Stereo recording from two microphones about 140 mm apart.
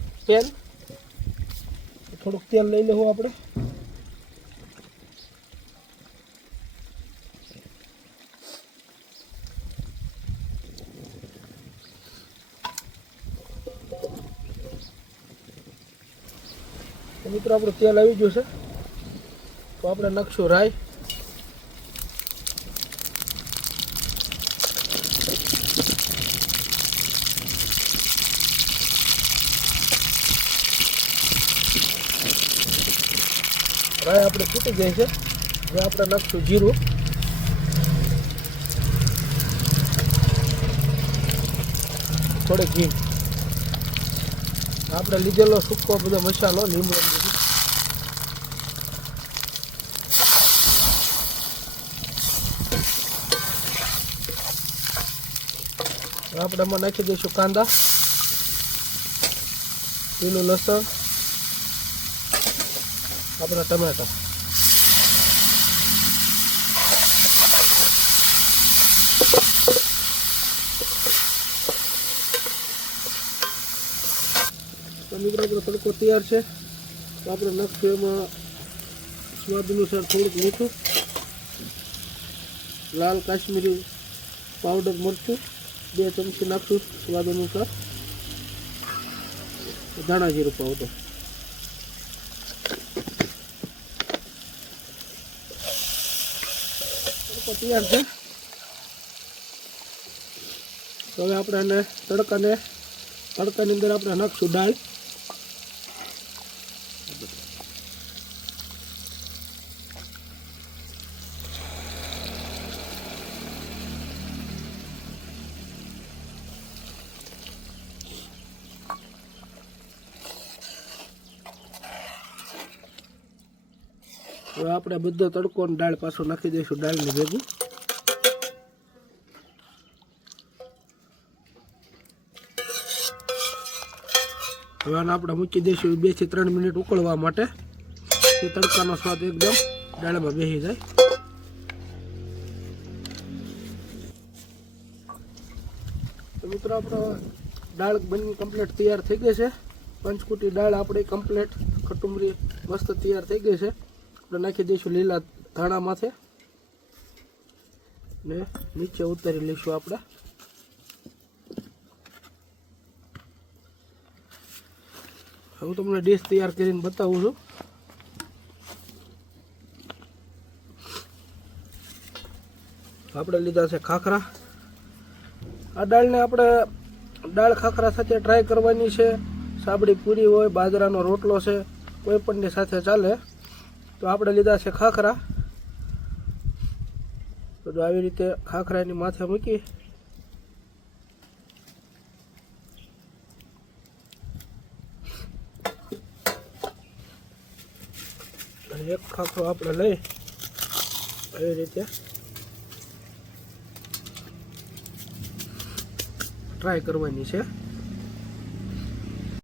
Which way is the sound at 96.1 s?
55° left (ahead or behind).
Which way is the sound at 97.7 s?
40° right (ahead or behind).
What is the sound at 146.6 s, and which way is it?
Speech, 25° right (ahead or behind).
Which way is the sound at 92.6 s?
20° right (ahead or behind).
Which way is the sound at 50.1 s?
5° left (ahead or behind).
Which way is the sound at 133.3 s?
Centre (ahead or behind).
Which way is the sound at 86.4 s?
20° right (ahead or behind).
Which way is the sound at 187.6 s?
10° left (ahead or behind).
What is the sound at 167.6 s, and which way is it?
Walk, 5° left (ahead or behind).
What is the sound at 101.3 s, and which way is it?
Frying, 30° right (ahead or behind).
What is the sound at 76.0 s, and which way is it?
Sizzle, 40° right (ahead or behind).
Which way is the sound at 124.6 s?
30° right (ahead or behind).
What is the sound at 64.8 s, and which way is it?
Steam, 10° left (ahead or behind).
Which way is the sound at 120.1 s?
10° left (ahead or behind).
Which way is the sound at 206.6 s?
10° left (ahead or behind).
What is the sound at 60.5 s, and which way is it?
Speech, 40° right (ahead or behind).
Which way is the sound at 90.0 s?
35° right (ahead or behind).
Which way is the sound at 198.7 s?
Centre (ahead or behind).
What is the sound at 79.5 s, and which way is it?
Speech, 50° right (ahead or behind).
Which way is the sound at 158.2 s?
25° right (ahead or behind).